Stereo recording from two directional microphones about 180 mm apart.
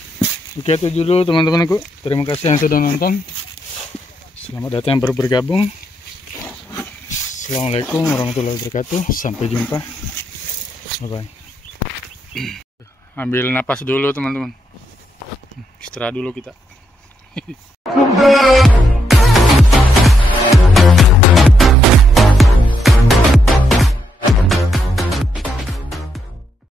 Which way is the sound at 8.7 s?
45° left (ahead or behind).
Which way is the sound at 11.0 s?
25° left (ahead or behind).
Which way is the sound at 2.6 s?
50° left (ahead or behind).